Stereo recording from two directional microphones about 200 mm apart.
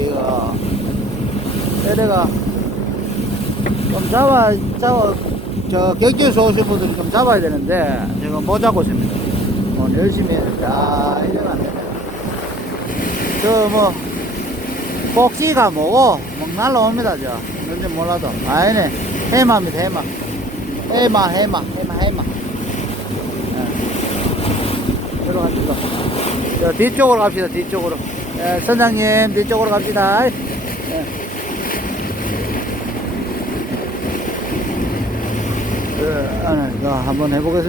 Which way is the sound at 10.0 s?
15° right (ahead or behind).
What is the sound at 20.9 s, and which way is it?
Speech, 20° right (ahead or behind).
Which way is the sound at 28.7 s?
10° right (ahead or behind).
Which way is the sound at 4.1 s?
10° right (ahead or behind).